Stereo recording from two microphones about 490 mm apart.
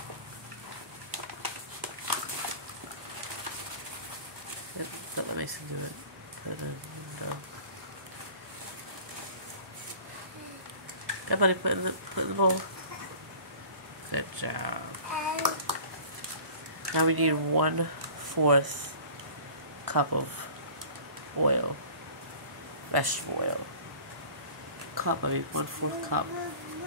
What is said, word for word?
Yep, that makes it do it. Come buddy, put in the put in the bowl. Good job. Now we need one fourth cup of oil, vegetable oil. Cup, I mean one fourth cup.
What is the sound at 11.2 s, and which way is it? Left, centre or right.
Speech, right.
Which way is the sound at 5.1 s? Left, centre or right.
Right.